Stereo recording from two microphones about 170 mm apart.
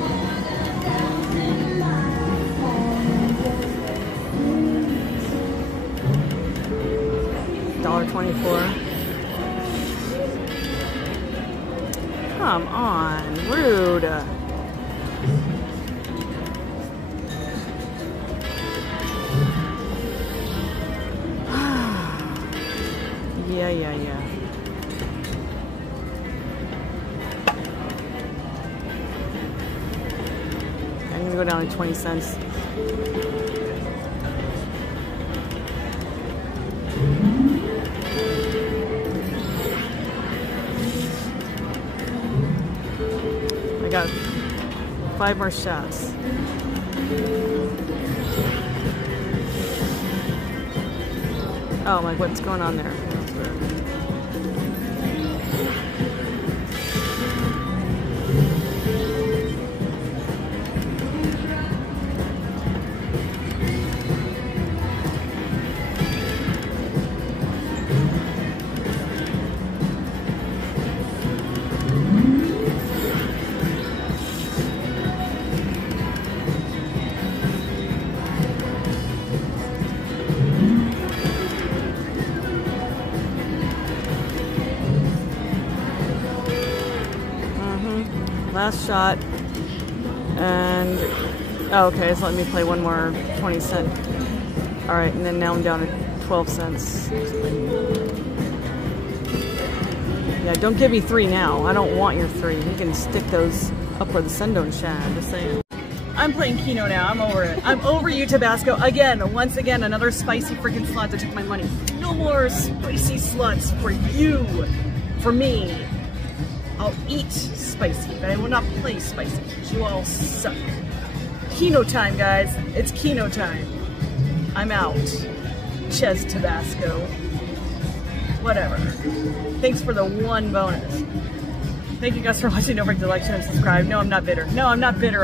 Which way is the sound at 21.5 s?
15° left (ahead or behind).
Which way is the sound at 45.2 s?
15° left (ahead or behind).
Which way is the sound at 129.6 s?
5° right (ahead or behind).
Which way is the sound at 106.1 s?
10° right (ahead or behind).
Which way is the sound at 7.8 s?
15° left (ahead or behind).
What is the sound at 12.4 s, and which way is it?
Speech, 15° left (ahead or behind).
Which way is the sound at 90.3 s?
20° left (ahead or behind).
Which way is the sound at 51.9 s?
15° left (ahead or behind).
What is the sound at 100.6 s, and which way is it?
Speech, 25° left (ahead or behind).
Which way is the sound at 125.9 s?
5° right (ahead or behind).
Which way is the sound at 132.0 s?
10° right (ahead or behind).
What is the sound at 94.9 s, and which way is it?
Speech, 20° left (ahead or behind).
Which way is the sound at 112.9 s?
5° right (ahead or behind).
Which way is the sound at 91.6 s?
20° left (ahead or behind).